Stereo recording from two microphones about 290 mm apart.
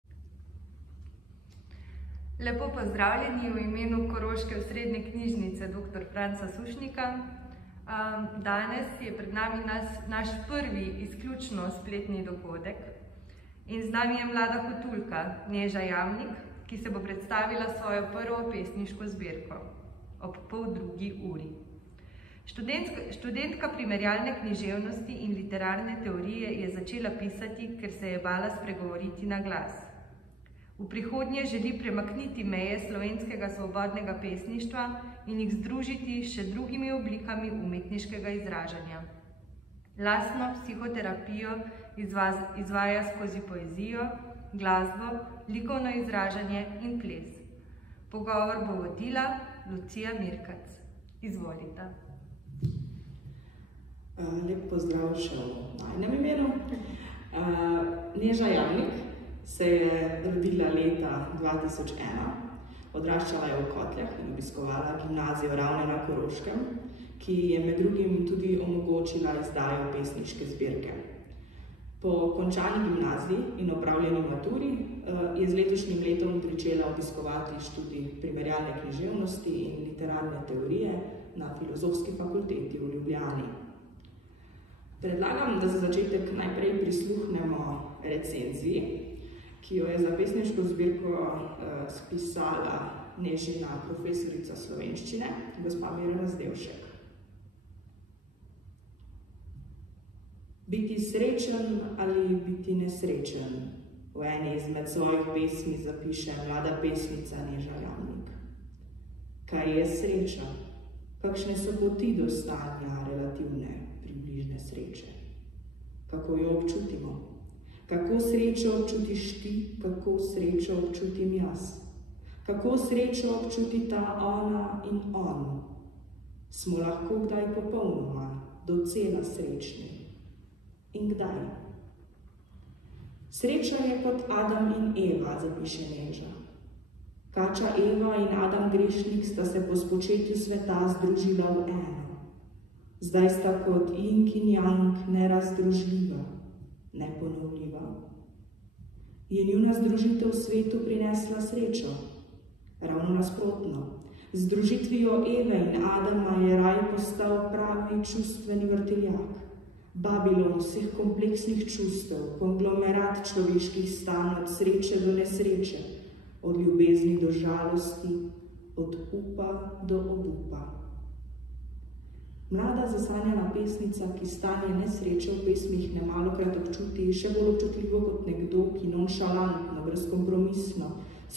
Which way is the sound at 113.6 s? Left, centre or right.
Right.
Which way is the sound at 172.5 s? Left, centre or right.
Right.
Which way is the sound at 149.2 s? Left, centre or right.
Right.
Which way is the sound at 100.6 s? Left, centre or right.
Right.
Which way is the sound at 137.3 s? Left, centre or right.
Right.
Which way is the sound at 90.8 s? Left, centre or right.
Right.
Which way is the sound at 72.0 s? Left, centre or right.
Right.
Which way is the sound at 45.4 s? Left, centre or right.
Centre.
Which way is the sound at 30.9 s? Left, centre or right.
Centre.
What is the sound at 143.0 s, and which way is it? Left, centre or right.
A man's voice, right.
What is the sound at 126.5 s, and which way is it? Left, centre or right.
A man's voice, right.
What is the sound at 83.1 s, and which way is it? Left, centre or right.
A man's voice, right.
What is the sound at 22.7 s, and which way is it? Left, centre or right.
A woman's voice, centre.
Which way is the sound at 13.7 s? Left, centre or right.
Centre.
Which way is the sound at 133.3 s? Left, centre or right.
Right.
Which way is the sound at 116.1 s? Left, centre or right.
Right.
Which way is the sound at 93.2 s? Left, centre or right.
Right.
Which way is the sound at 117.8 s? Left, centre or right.
Right.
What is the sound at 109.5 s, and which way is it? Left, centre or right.
A man's voice, right.